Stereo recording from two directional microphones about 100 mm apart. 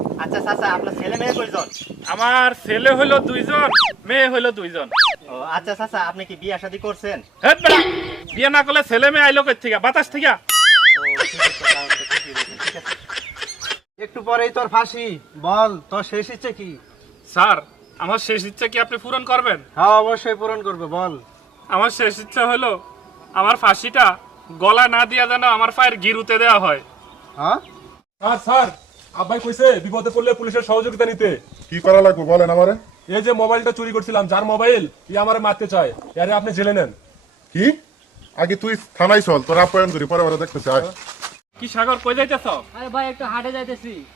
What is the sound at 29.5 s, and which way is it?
A man's voice, 35° left (ahead or behind).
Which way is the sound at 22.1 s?
20° left (ahead or behind).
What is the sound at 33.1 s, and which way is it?
A man's voice, 45° left (ahead or behind).